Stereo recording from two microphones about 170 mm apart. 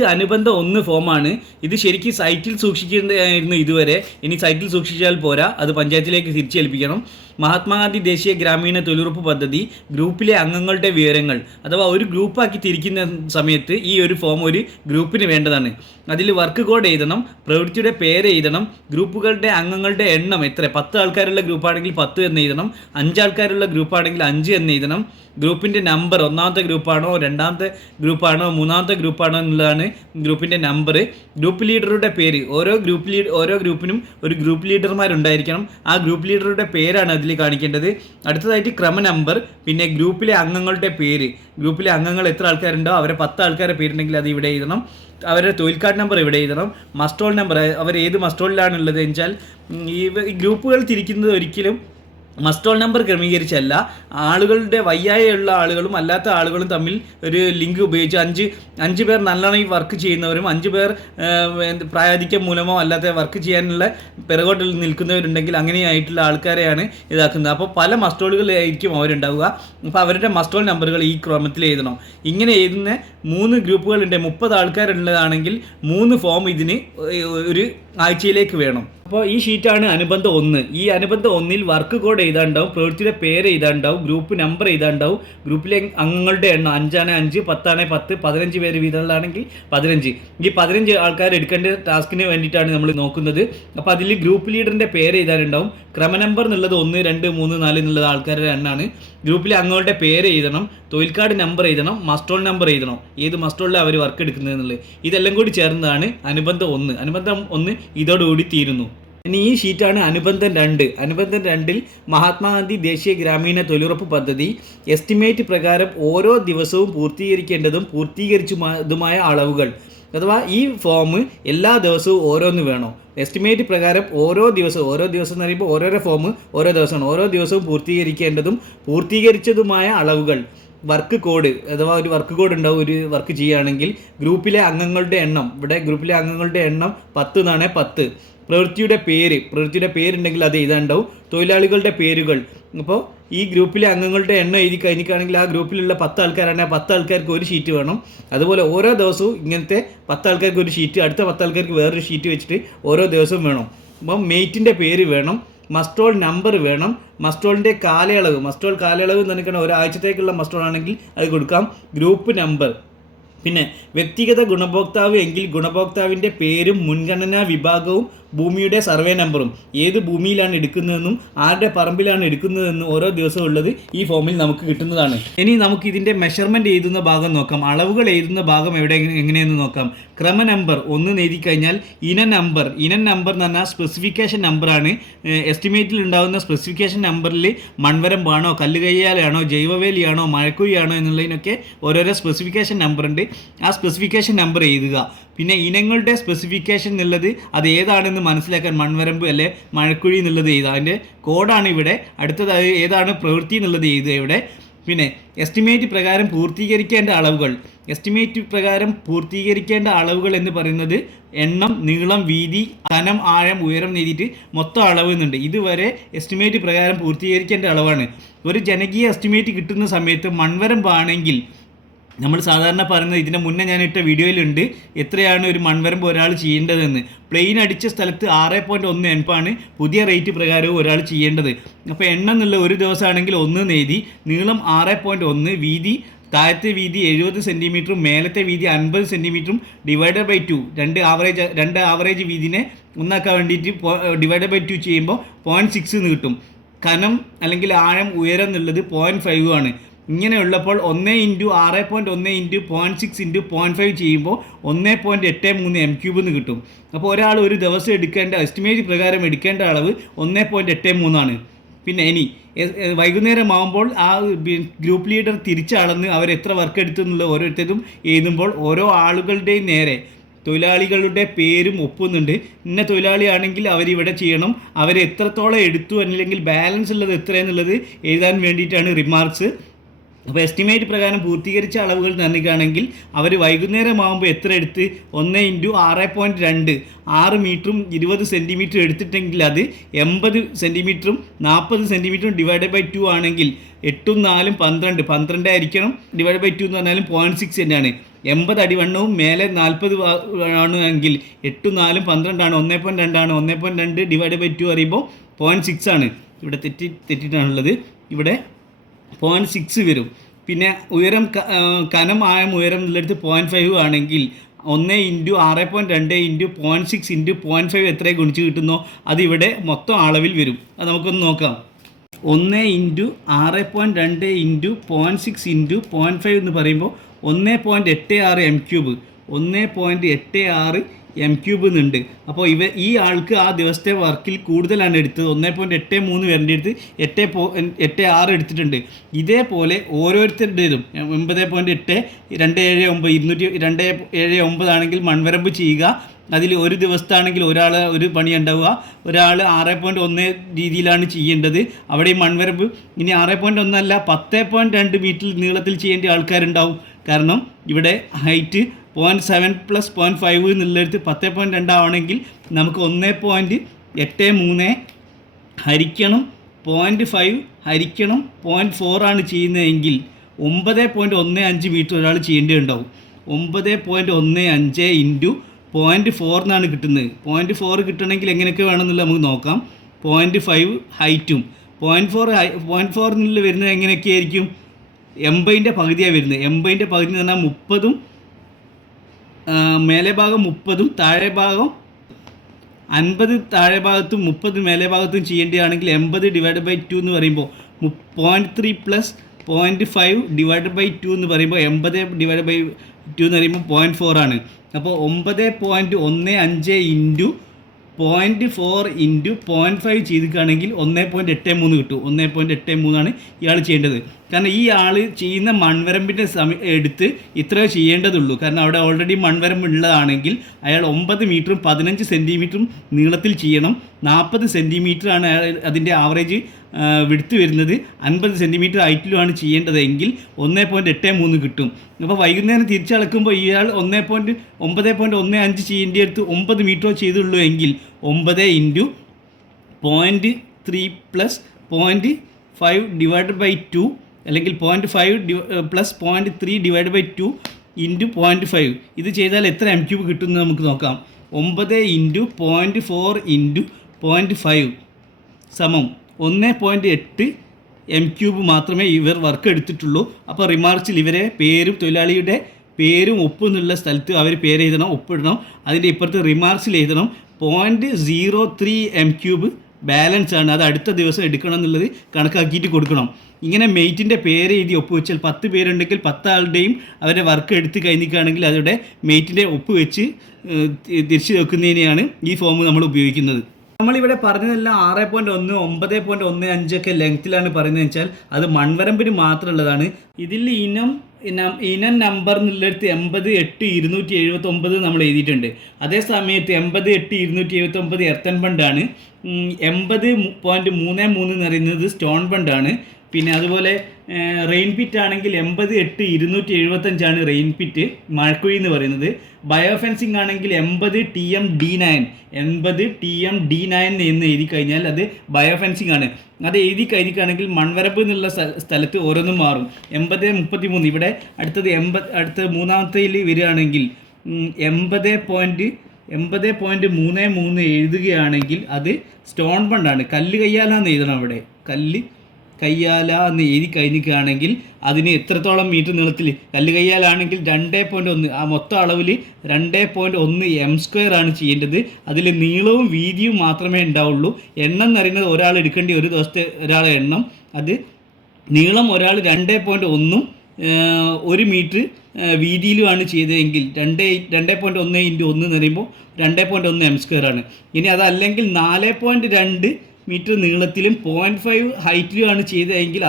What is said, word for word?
അനുബന്ധ ഒന്ന് ഫോമാണ്. ഇത് ശരിക്കും സൈറ്റിൽ സൂക്ഷിക്കുന്നതായിരുന്നു ഇതുവരെ. ഇനി സൈറ്റിൽ സൂക്ഷിച്ചാൽ പോരാ, അത് പഞ്ചായത്തിലേക്ക് തിരിച്ചേൽപ്പിക്കണം. മഹാത്മാഗാന്ധി ദേശീയ ഗ്രാമീണ തൊഴിലുറപ്പ് പദ്ധതി ഗ്രൂപ്പിലെ അംഗങ്ങളുടെ വിവരങ്ങൾ അഥവാ ഒരു ഗ്രൂപ്പാക്കി തിരിക്കുന്ന സമയത്ത് ഈ ഒരു ഫോം ഒരു ഗ്രൂപ്പിന് വേണ്ടതാണ്. അതിൽ വർക്ക് കോഡ് എഴുതണം, പ്രവൃത്തിയുടെ പേര് എഴുതണം, ഗ്രൂപ്പുകളുടെ അംഗങ്ങളുടെ എണ്ണം എത്ര, പത്ത് ആൾക്കാരുള്ള ഗ്രൂപ്പാണെങ്കിൽ പത്ത് എന്ന് എഴുതണം, അഞ്ചാൾക്കാരുള്ള ഗ്രൂപ്പാണെങ്കിൽ അഞ്ച് എന്ന് എഴുതണം, ഗ്രൂപ്പിൻ്റെ നമ്പർ ഒന്നാമത്തെ ഗ്രൂപ്പാണോ രണ്ടാമത്തെ ഗ്രൂപ്പാണോ മൂന്നാമത്തെ ഗ്രൂപ്പാണോ എന്നുള്ളതാണ് ഗ്രൂപ്പിൻ്റെ നമ്പർ. ഗ്രൂപ്പ് ലീഡറുടെ പേര്, ഓരോ ഗ്രൂപ്പ് ലീഡ് ഓരോ ഗ്രൂപ്പിനും ഒരു ഗ്രൂപ്പ് ലീഡർമാരുണ്ടായിരിക്കണം. ആ ഗ്രൂപ്പ് ലീഡറുടെ പേരാണ് അതിൽ കാണിക്കേണ്ടത്. അടുത്തതായിട്ട് ക്രമ നമ്പർ, പിന്നെ ഗ്രൂപ്പിലെ അംഗങ്ങളുടെ പേര്, ഗ്രൂപ്പിലെ അംഗങ്ങൾ എത്ര ആൾക്കാരുണ്ടോ അവരെ പത്ത് ആൾക്കാരുടെ പേരുണ്ടെങ്കിൽ അത് ഇവിടെ എഴുതണം. അവരുടെ തൊഴിൽ കാർഡ് നമ്പർ ഇവിടെ എഴുതണം. മസ്റ്റോൾ നമ്പർ, അവർ ഏത് മസ്റ്റോളിലാണുള്ളത് വെച്ചാൽ ഈ ഗ്രൂപ്പുകൾ തിരിക്കുന്നത് ഒരിക്കലും മസ്റ്റോൾ നമ്പർ ക്രമീകരിച്ചല്ല, ആളുകളുടെ വയ്യായുള്ള ആളുകളും അല്ലാത്ത ആളുകളും തമ്മിൽ ഒരു ലിങ്ക് ഉപയോഗിച്ച് അഞ്ച് അഞ്ച് പേർ നല്ലോണം ഈ വർക്ക് ചെയ്യുന്നവരും അഞ്ച് പേർ പ്രായാധിക്യം മൂലമോ അല്ലാത്ത വർക്ക് ചെയ്യാനുള്ള പിറകോട്ടിൽ നിൽക്കുന്നവരുണ്ടെങ്കിൽ അങ്ങനെയായിട്ടുള്ള ആൾക്കാരെയാണ് ഇതാക്കുന്നത്. അപ്പോൾ പല മസ്റ്റോളുകളായിരിക്കും അവരുണ്ടാവുക. അപ്പോൾ അവരുടെ മസ്റ്റോൾ നമ്പറുകൾ ഈ ക്രമത്തിൽ എഴുതണം. ഇങ്ങനെ എഴുതുന്ന മൂന്ന് ഗ്രൂപ്പുകളുണ്ട്. മുപ്പത് ആൾക്കാരുള്ളതാണെങ്കിൽ മൂന്ന് ഫോം ഇതിന് ഒരു ആഴ്ചയിലേക്ക് വേണം. അപ്പോൾ ഈ ഷീറ്റാണ് അനുബന്ധ ഒന്ന്. ഈ അനുബന്ധ ഒന്നിൽ വർക്ക് കോഡ് എഴുതാണ്ടാവും, പ്രവൃത്തിയുടെ പേര് എഴുതാണ്ടാവും, ഗ്രൂപ്പ് നമ്പർ എഴുതാണ്ടാവും, ഗ്രൂപ്പിലെ അംഗങ്ങളുടെ എണ്ണം അഞ്ചാണ് അഞ്ച്, പത്താണ് പത്ത്, പതിനഞ്ച് പേര് വീതമുള്ളതാണെങ്കിൽ പതിനഞ്ച്. ഈ പതിനഞ്ച് ആൾക്കാർ എടുക്കേണ്ട ടാസ്കിന് വേണ്ടിയിട്ടാണ് നമ്മൾ നോക്കുന്നത്. അപ്പോൾ അതിൽ ഗ്രൂപ്പ് ലീഡറിൻ്റെ പേര് എഴുതാനുണ്ടാവും. ക്രമ നമ്പർ എന്നുള്ളത് ഒന്ന് രണ്ട് മൂന്ന് നാല് എന്നുള്ളത് ആൾക്കാരുടെ എണ്ണമാണ്. ഗ്രൂപ്പിലെ അംഗങ്ങളുടെ പേര് എഴുതണം, തൊഴിൽ കാർഡ് നമ്പർ എഴുതണം, മസ്റ്റോൾ നമ്പർ എഴുതണം, ഏത് മസ്റ്റോളിലാണ് അവർ വർക്ക് എടുക്കുന്നത് എന്നുള്ളത്. ഇതെല്ലാം കൂടി ചേർന്നതാണ് അനുബന്ധം ഒന്ന്. അനുബന്ധം ഒന്ന് ഇതോടുകൂടി തീരുന്നു. ഇനി ഈ ഷീറ്റാണ് അനുബന്ധം രണ്ട്. അനുബന്ധം രണ്ടിൽ മഹാത്മാഗാന്ധി ദേശീയ ഗ്രാമീണ തൊഴിലുറപ്പ് പദ്ധതി എസ്റ്റിമേറ്റ് പ്രകാരം ഓരോ ദിവസവും പൂർത്തീകരിക്കേണ്ടതും പൂർത്തീകരിച്ചതുമായ അളവുകൾ, അഥവാ ഈ ഫോം എല്ലാ ദിവസവും ഓരോന്ന് വേണം. എസ്റ്റിമേറ്റ് പ്രകാരം ഓരോ ദിവസവും ഓരോ ദിവസം എന്ന് പറയുമ്പോൾ ഓരോരോ ഫോം ഓരോ ദിവസമാണ്. ഓരോ ദിവസവും പൂർത്തീകരിക്കേണ്ടതും പൂർത്തീകരിച്ചതുമായ അളവുകൾ, വർക്ക് കോഡ് അഥവാ ഒരു വർക്ക് കോഡ് ഉണ്ടാവും ഒരു വർക്ക് ചെയ്യുകയാണെങ്കിൽ, ഗ്രൂപ്പിലെ അംഗങ്ങളുടെ എണ്ണം, ഇവിടെ ഗ്രൂപ്പിലെ അംഗങ്ങളുടെ എണ്ണം പത്ത് എന്നാണ് പത്ത്, പ്രവൃത്തിയുടെ പേര്, പ്രവൃത്തിയുടെ പേരുണ്ടെങ്കിൽ അത് എഴുതാനുണ്ടാവും, തൊഴിലാളികളുടെ പേരുകൾ. അപ്പോൾ ഈ ഗ്രൂപ്പിലെ അംഗങ്ങളുടെ എണ്ണം എഴുതി കഴിഞ്ഞിട്ടാണെങ്കിൽ ആ ഗ്രൂപ്പിലുള്ള പത്ത് ആൾക്കാരാണെങ്കിൽ പത്ത് ആൾക്കാർക്ക് ഒരു ഷീറ്റ് വേണം. അതുപോലെ ഓരോ ദിവസവും ഇങ്ങനത്തെ പത്ത് ആൾക്കാർക്ക് ഒരു ഷീറ്റ്, അടുത്ത പത്ത് ആൾക്കാർക്ക് വേറൊരു ഷീറ്റ് വെച്ചിട്ട് ഓരോ ദിവസവും വേണം. അപ്പം മെയ്റ്റിൻ്റെ പേര് വേണം, മസ്റ്റോൾ നമ്പർ വേണം, മസ്റ്റോളിൻ്റെ കാലയളവ്, മസ്റ്റോൾ കാലയളവ് എന്ന് പറഞ്ഞാൽ ഒരാഴ്ചത്തേക്കുള്ള മസ്റ്റോൾ ആണെങ്കിൽ അത് കൊടുക്കാം, ഗ്രൂപ്പ് നമ്പർ, പിന്നെ വ്യക്തിഗത ഗുണഭോക്താവ് എങ്കിൽ ഗുണഭോക്താവിൻ്റെ പേരും മുൻഗണനാ വിഭാഗവും ഭൂമിയുടെ സർവേ നമ്പറും, ഏത് ഭൂമിയിലാണ് എടുക്കുന്നതെന്നും ആരുടെ പറമ്പിലാണ് എടുക്കുന്നതെന്നും ഓരോ ദിവസവും ഉള്ളത് ഈ ഫോമിൽ നമുക്ക് കിട്ടുന്നതാണ്. ഇനി നമുക്ക് ഇതിൻ്റെ മെഷർമെൻറ്റ് എഴുതുന്ന ഭാഗം നോക്കാം. അളവുകൾ എഴുതുന്ന ഭാഗം എവിടെ എങ്ങനെയെന്ന് നോക്കാം. ക്രമ നമ്പർ ഒന്ന് എഴുതി കഴിഞ്ഞാൽ ഇന നമ്പർ, ഇന നമ്പർ എന്ന് പറഞ്ഞാൽ സ്പെസിഫിക്കേഷൻ നമ്പറാണ്. എസ്റ്റിമേറ്റിൽ ഉണ്ടാകുന്ന സ്പെസിഫിക്കേഷൻ നമ്പറിൽ മൺവരമ്പാണോ കല്ലുകയ്യാലാണോ ജൈവവേലിയാണോ മഴക്കുഴിയാണോ എന്നുള്ളതിനൊക്കെ ഓരോരോ സ്പെസിഫിക്കേഷൻ നമ്പറുണ്ട്. ആ സ്പെസിഫിക്കേഷൻ നമ്പർ എഴുതുക. പിന്നെ ഇനങ്ങളുടെ സ്പെസിഫിക്കേഷൻ എന്നുള്ളത് അത് ഏതാണെന്ന് മനസ്സിലാക്കാൻ മൺവരമ്പ് അല്ലെ മഴക്കുഴി എന്നുള്ളത് എഴുതുക. അതിൻ്റെ കോഡാണ് ഇവിടെ. അടുത്തത് ഏതാണ് പ്രവൃത്തി എന്നുള്ളത് എഴുതുക ഇവിടെ. പിന്നെ എസ്റ്റിമേറ്റ് പ്രകാരം പൂർത്തീകരിക്കേണ്ട അളവുകൾ, എസ്റ്റിമേറ്റ് പ്രകാരം പൂർത്തീകരിക്കേണ്ട അളവുകൾ എന്ന് പറയുന്നത് എണ്ണം, നീളം, വീതി, കനം, ആഴം, ഉയരം നേടിയിട്ട് മൊത്തം അളവ് എന്നുണ്ട്. ഇതുവരെ എസ്റ്റിമേറ്റ് പ്രകാരം പൂർത്തീകരിക്കേണ്ട അളവാണ്. ഒരു ജനകീയ എസ്റ്റിമേറ്റ് കിട്ടുന്ന സമയത്ത് മൺവരമ്പാണെങ്കിൽ നമ്മൾ സാധാരണ പറയുന്നത് ഇതിന് മുന്നേ ഞാൻ ഇട്ട വീഡിയോയിലുണ്ട് എത്രയാണ് ഒരു മൺവരമ്പ് ഒരാൾ ചെയ്യേണ്ടതെന്ന്. പ്ലെയിൻ അടിച്ച സ്ഥലത്ത് ആറ് പോയിൻറ്റ് ഒന്ന് എൺപാണ് പുതിയ റേറ്റ് പ്രകാരവും ഒരാൾ ചെയ്യേണ്ടത്. അപ്പോൾ എണ്ണം എന്നുള്ള ഒരു ദിവസമാണെങ്കിൽ ഒന്ന് എഴുതി, നീളം ആറ് പോയിൻറ്റ് ഒന്ന്, വീതി താഴത്തെ വീതി എഴുപത് സെൻറ്റിമീറ്ററും മേലത്തെ വീതി അൻപത് സെൻറ്റിമീറ്ററും ഡിവൈഡഡ് ബൈ ടു, രണ്ട് ആവറേജ് രണ്ട് ആവറേജ് വീതിനെ ഒന്നാക്കാൻ വേണ്ടിയിട്ട് ഡിവൈഡഡ് ബൈ ടു ചെയ്യുമ്പോൾ പോയിൻറ്റ് സിക്സ് എന്ന് കിട്ടും. കനം അല്ലെങ്കിൽ ആഴം, ഉയരം എന്നുള്ളത് പോയിൻറ്റ് ഫൈവ് ആണ്. ഇങ്ങനെ ഉള്ളപ്പോൾ ഒന്ന് ഇൻറ്റു ആറ് പോയിൻറ്റ് ഒന്ന് into point six into point five ചെയ്യുമ്പോൾ ഒന്ന് പോയിൻറ്റ് എട്ട് മൂന്ന് എം ക്യൂബ് എന്ന് കിട്ടും. അപ്പോൾ ഒരാൾ ഒരു ദിവസം എടുക്കേണ്ട എസ്റ്റിമേറ്റ് പ്രകാരം എടുക്കേണ്ട അളവ് ഒന്ന് പോയിൻറ്റ് എട്ട് മൂന്നാണ്. പിന്നെ ഇനി വൈകുന്നേരം ആകുമ്പോൾ ആ ഗ്രൂപ്പ് ലീഡർ തിരിച്ചളന്ന് അവർ എത്ര വർക്ക് എടുത്തു എന്നുള്ള ഓരോരുത്തരും എഴുതുമ്പോൾ ഓരോ ആളുകളുടെയും നേരെ തൊഴിലാളികളുടെ പേരും ഒപ്പുന്നുണ്ട്. ഇന്ന തൊഴിലാളിയാണെങ്കിൽ അവരിവിടെ ചെയ്യണം, അവർ എത്രത്തോളം എടുത്തു അല്ലെങ്കിൽ ബാലൻസ് ഉള്ളത് എത്രയെന്നുള്ളത് എഴുതാൻ വേണ്ടിയിട്ടാണ് റിമാർക്സ്. അപ്പോൾ എസ്റ്റിമേറ്റ് പ്രകാരം പൂർത്തീകരിച്ച അളവുകൾ നൽകുകയാണെങ്കിൽ അവർ വൈകുന്നേരം ആകുമ്പോൾ എത്ര എടുത്ത് ഒന്ന് ഇൻറ്റു ആറ് പോയിൻറ്റ് രണ്ട് ആറ് മീറ്ററും ഇരുപത് സെൻറ്റിമീറ്റർ എടുത്തിട്ടെങ്കിൽ അത് എൺപത് സെൻറ്റിമീറ്ററും നാൽപ്പത് സെൻറ്റിമീറ്ററും ഡിവൈഡഡ് ബൈ ടു ആണെങ്കിൽ എട്ടും നാലും പന്ത്രണ്ട് പന്ത്രണ്ട് ആയിരിക്കണം. ഡിവൈഡ് ബൈ ടു എന്ന് പറഞ്ഞാലും പോയിൻറ്റ് സിക്സ് തന്നെയാണ്. എൺപത് അടി വണ്ണവും മേലെ നാൽപ്പത് ആണെങ്കിൽ എട്ടും നാലും പന്ത്രണ്ടാണ്. ഒന്നേ പോയിൻറ്റ് രണ്ടാണ്. ഒന്നേ പോയിൻറ്റ് രണ്ട് ഡിവൈഡ് ബൈ ടു അറിയുമ്പോൾ പോയിൻറ്റ് സിക്സ് ആണ്. ഇവിടെ തെറ്റി തെറ്റിട്ടാണുള്ളത്. ഇവിടെ പോയിൻറ്റ് സിക്സ് വരും. പിന്നെ ഉയരം കനം ആയം ഉയരം എന്നുള്ളടുത്ത് പോയിൻറ്റ് ഫൈവ് ആണെങ്കിൽ ഒന്ന് ഇൻറ്റു ആറ് പോയിൻറ്റ് രണ്ട് into point six into point five എത്ര ഗുണിച്ച് കിട്ടുന്നോ അതിവിടെ മൊത്തം അളവിൽ വരും. അത് നമുക്കൊന്ന് നോക്കാം. ഒന്ന് ഇൻറ്റു ആറ് പോയിൻറ്റ് രണ്ട് into point six into point five എന്ന് പറയുമ്പോൾ ഒന്ന് പോയിൻറ്റ് എട്ട് ആറ് എം ക്യൂബ് ഒന്ന് പോയിൻറ്റ് എട്ട് ആറ് എം ക്യൂബ് എന്നുണ്ട്. അപ്പോൾ ഇവ ഈ ആൾക്ക് ആ ദിവസത്തെ വർക്കിൽ കൂടുതലാണ് എടുത്തത്. ഒന്ന് പോയിൻറ്റ് എട്ട് മൂന്ന് വരേണ്ട എടുത്ത് എട്ട് പോ എട്ട് ആറ് എടുത്തിട്ടുണ്ട്. ഇതേപോലെ ഓരോരുത്തരുടേതും ഒമ്പത് പോയിൻറ്റ് എട്ട് രണ്ട് ഏഴ് ഒമ്പത് ഇരുന്നൂറ്റി രണ്ട് ഏഴ് ഒമ്പതാണെങ്കിൽ മൺവരമ്പ് ചെയ്യുക. അതിൽ ഒരു ദിവസത്താണെങ്കിൽ ഒരാൾ ഒരു പണി ഉണ്ടാവുക, ഒരാൾ ആറ് പോയിൻറ്റ് ഒന്ന് രീതിയിലാണ് ചെയ്യേണ്ടത്. അവിടെ ഈ മൺവരമ്പ് ഇനി ആറ് പോയിൻറ്റ് ഒന്നല്ല പത്ത് പോയിൻറ്റ് രണ്ട് മീറ്റർ നീളത്തിൽ ചെയ്യേണ്ട ആൾക്കാരുണ്ടാവും. കാരണം ഇവിടെ height point seven plus point five എന്നുള്ളിടത്ത് പത്ത് പോയിൻറ്റ് രണ്ടാവണമെങ്കിൽ നമുക്ക് ഒന്ന് പോയിൻറ്റ് എട്ട് മൂന്ന് ഹരിക്കണം പോയിൻറ്റ് ഫൈവ് ഹരിക്കണം പോയിൻറ്റ് ഫോറാണ് ചെയ്യുന്നതെങ്കിൽ ഒമ്പത് പോയിൻറ്റ് ഒന്ന് അഞ്ച് മീറ്റർ ഒരാൾ ചെയ്യേണ്ടതുണ്ടാവും. ഒമ്പത് പോയിൻറ്റ് ഒന്ന് അഞ്ച് ഇൻറ്റു പോയിൻറ്റ് ഫോർ എന്നാണ് കിട്ടുന്നത്. പോയിൻറ്റ് ഫോർ കിട്ടണമെങ്കിൽ എങ്ങനെയൊക്കെ വേണമെന്നുള്ളത് നമുക്ക് നോക്കാം. പോയിൻറ്റ് ഫൈവ് ഹൈറ്റും പോയിൻറ്റ് ഫോർ ഹൈ പോയിൻറ്റ് ഫോറിനുള്ള വരുന്നത് എങ്ങനെയൊക്കെ ആയിരിക്കും? എൺപതിൻ്റെ പകുതിയാണ് വരുന്നത്. എൺപതിൻ്റെ പകുതി എന്ന് പറഞ്ഞാൽ മുപ്പതും മേലെ ഭാഗം മുപ്പതും താഴെ ഭാഗം അൻപത് താഴെ ഭാഗത്തും മുപ്പത് മേലെ ഭാഗത്തും ചെയ്യേണ്ടതാണെങ്കിൽ എൺപത് ഡിവൈഡ് ബൈ ടു എന്ന് പറയുമ്പോൾ point three plus point five divide by two എന്ന് പറയുമ്പോൾ എൺപത് ഡിവൈഡ് ബൈ ടു എന്ന് പറയുമ്പോൾ പോയിൻറ്റ് ഫോർ ആണ്. അപ്പോൾ ഒമ്പത് പോയിൻറ്റ് ഒന്ന് അഞ്ച് into point four into point five ചെയ്തിട്ടാണെങ്കിൽ ഒന്ന് പോയിൻറ്റ് എട്ട് മൂന്ന് കിട്ടും. ഒന്ന് പോയിൻറ്റ് എട്ട് മൂന്നാണ് ഇയാൾ ചെയ്യേണ്ടത്. കാരണം ഈ ആൾ ചെയ്യുന്ന മൺവരമ്പിൻ്റെ സമയം എടുത്ത് ഇത്രയോ ചെയ്യേണ്ടതുള്ളൂ. കാരണം അവിടെ ഓൾറെഡി മൺവരമ്പ് ഉള്ളതാണെങ്കിൽ അയാൾ ഒമ്പത് മീറ്ററും പതിനഞ്ച് സെൻറ്റിമീറ്ററും നീളത്തിൽ ചെയ്യണം. നാൽപ്പത് സെൻറ്റിമീറ്ററാണ് അയാൾ അതിൻ്റെ ആവറേജ് വിടുത്ത് വരുന്നത്. അൻപത് സെൻറ്റിമീറ്റർ ഹൈറ്റിലുമാണ് ചെയ്യേണ്ടതെങ്കിൽ ഒന്ന് പോയിൻറ്റ് എട്ട് മൂന്ന് കിട്ടും. അപ്പോൾ വൈകുന്നേരം തിരിച്ചളക്കുമ്പോൾ ഇയാൾ ഒന്ന് പോയിൻറ്റ് ഒമ്പത് പോയിൻറ്റ് ഒന്ന് അഞ്ച് ചെയ്യേണ്ട അടുത്ത് ഒമ്പത് മീറ്ററോ ചെയ്തുള്ളൂ എങ്കിൽ ഒമ്പത് into point three plus point five divide by two അല്ലെങ്കിൽ point five D plus point three divide by two into point five ഇത് ചെയ്താൽ എത്ര എം ക്യൂബ് കിട്ടുമെന്ന് നമുക്ക് നോക്കാം. ഒമ്പത് into point four into point five സമം ഒന്ന് പോയിൻറ്റ് എട്ട് എം ക്യൂബ് മാത്രമേ ഇവർ വർക്ക് എടുത്തിട്ടുള്ളൂ. അപ്പോൾ റിമാർക്സിൽ ഇവരെ പേരും തൊഴിലാളിയുടെ പേരും ഒപ്പ് എന്നുള്ള സ്ഥലത്ത് അവർ പേര് എഴുതണം, ഒപ്പിടണം. അതിൻ്റെ ഇപ്പുറത്ത് റിമാർക്സിൽ എഴുതണം point zero three M cube balance ആണ്, അത് അടുത്ത ദിവസം എടുക്കണം എന്നുള്ളത് കണക്കാക്കിയിട്ട് കൊടുക്കണം. ഇങ്ങനെ മെയ്റ്റിൻ്റെ പേര് എഴുതി ഒപ്പ് വെച്ചാൽ പത്ത് പേരുണ്ടെങ്കിൽ പത്താളുടെയും അവരുടെ വർക്ക് എടുത്ത് കഴിഞ്ഞിട്ടാണെങ്കിൽ അവരുടെ മെയ്റ്റിൻ്റെ ഒപ്പ് വെച്ച് തിരിച്ച് വെക്കുന്നതിനെയാണ് ഈ ഫോം നമ്മൾ ഉപയോഗിക്കുന്നത്. നമ്മളിവിടെ പറഞ്ഞതെല്ലാം ആറ് പോയിൻറ്റ് ഒന്ന് ഒമ്പത് പോയിൻറ്റ് ഒന്ന് അഞ്ചൊക്കെ ലെങ്ത്തിലാണ് പറയുന്നത് വെച്ചാൽ അത് മൺവരമ്പിന് മാത്രമുള്ളതാണ്. ഇതിൽ ഇനം ഇനം നമ്പർ എന്നുള്ളിടത്ത് എൺപത് എട്ട് ഇരുന്നൂറ്റി എഴുപത്തൊമ്പത് നമ്മൾ എഴുതിയിട്ടുണ്ട്. അതേ സമയത്ത് എൺപത് എട്ട് ഇരുന്നൂറ്റി എഴുപത്തൊമ്പത് എർത്തൻ ബണ്ടാണ്. എൺപത് പോയിൻറ്റ് മൂന്ന് മൂന്ന് എന്ന് പറയുന്നത് സ്റ്റോൺ ബണ്ടാണ്. പിന്നെ അതുപോലെ റെയിൻ പിറ്റ് ആണെങ്കിൽ എൺപത് എട്ട് ഇരുന്നൂറ്റി എഴുപത്തഞ്ചാണ് റെയിൻ പിറ്റ് മഴക്കുഴി എന്ന് പറയുന്നത്. ബയോഫെൻസിങ് ആണെങ്കിൽ എൺപത് ടി എം ഡി നയൻ എൺപത് ടി എം ഡി നയൻ എന്ന് എഴുതി കഴിഞ്ഞാൽ അത് ബയോഫെൻസിങ് ആണ്. അത് എഴുതി കഴിഞ്ഞിട്ടാണെങ്കിൽ മൺവരമ്പ് എന്നുള്ള സ്ഥലത്ത് ഓരോന്നും മാറും. എൺപത് മുപ്പത്തി മൂന്ന് ഇവിടെ അടുത്തത് എൺപത് അടുത്ത മൂന്നാമത്തേൽ വരികയാണെങ്കിൽ എൺപത് പോയിൻറ്റ് എൺപത് പോയിൻറ്റ് മൂന്ന് മൂന്ന് എഴുതുകയാണെങ്കിൽ അത് സ്റ്റോൺ ബണ്ടാണ്. കല്ല് കയ്യാല എന്ന് എഴുതണം. അവിടെ കല്ല് കയ്യാല എന്ന് എഴുതി കഴിഞ്ഞിട്ടാണെങ്കിൽ അതിന് എത്രത്തോളം മീറ്റർ നീളത്തിൽ കല്ല് കയ്യാലാണെങ്കിൽ രണ്ട് പോയിൻറ്റ് ഒന്ന് ആ മൊത്തം അളവിൽ രണ്ട് പോയിൻറ്റ് ഒന്ന് എം സ്ക്വയർ ആണ് ചെയ്യേണ്ടത്. അതിൽ നീളവും വീതിയും മാത്രമേ ഉണ്ടാവുള്ളൂ. എണ്ണം എന്ന് പറയുന്നത് ഒരാൾ എടുക്കേണ്ടി ഒരു ദിവസത്തെ ഒരാളെ എണ്ണം. അത് നീളം ഒരാൾ രണ്ട് പോയിൻറ്റ് ഒന്നും ഒരു മീറ്റർ വീതിയിലുമാണ് ചെയ്തതെങ്കിൽ രണ്ട് രണ്ട് പോയിൻറ്റ് ഒന്ന് ഇൻറ്റു ഒന്ന് എന്ന് പറയുമ്പോൾ രണ്ട് പോയിൻറ്റ് ഒന്ന് എം സ്ക്വയർ ആണ്. ഇനി അതല്ലെങ്കിൽ നാല് പോയിൻറ്റ് രണ്ട് മീറ്റർ നീളത്തിലും പോയിൻറ്റ് ഫൈവ് ഹൈറ്റിലുമാണ് ചെയ്തതെങ്കിൽ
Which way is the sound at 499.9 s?
75° left (ahead or behind).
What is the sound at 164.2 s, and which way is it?
Speech, 45° left (ahead or behind).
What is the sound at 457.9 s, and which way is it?
Speech, 85° left.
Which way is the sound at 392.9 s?
75° left (ahead or behind).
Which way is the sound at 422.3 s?
90° left.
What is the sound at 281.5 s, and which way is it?
A man's voice, 90° left.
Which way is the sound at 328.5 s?
90° left.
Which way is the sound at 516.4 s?
60° left (ahead or behind).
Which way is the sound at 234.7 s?
75° left (ahead or behind).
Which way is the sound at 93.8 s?
55° left (ahead or behind).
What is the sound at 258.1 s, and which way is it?
A man's voice, 90° left.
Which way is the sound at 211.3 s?
75° left (ahead or behind).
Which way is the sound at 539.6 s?
55° left (ahead or behind).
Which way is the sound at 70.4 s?
35° left (ahead or behind).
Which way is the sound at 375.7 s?
75° left (ahead or behind).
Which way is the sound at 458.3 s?
70° left (ahead or behind).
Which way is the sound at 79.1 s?
50° left (ahead or behind).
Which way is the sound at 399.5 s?
90° left.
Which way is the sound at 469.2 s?
65° left (ahead or behind).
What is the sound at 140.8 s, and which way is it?
A man's voice, 55° left (ahead or behind).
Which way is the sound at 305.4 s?
85° left.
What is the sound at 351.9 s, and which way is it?
A man's voice, 70° left (ahead or behind).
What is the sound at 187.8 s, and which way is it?
A man's voice, 55° left (ahead or behind).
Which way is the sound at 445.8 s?
90° left.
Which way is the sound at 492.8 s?
60° left (ahead or behind).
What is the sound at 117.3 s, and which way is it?
Speech, 55° left (ahead or behind).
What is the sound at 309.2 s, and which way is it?
Speech, 90° left.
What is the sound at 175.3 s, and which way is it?
A man's voice, 65° left (ahead or behind).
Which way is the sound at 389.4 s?
90° left.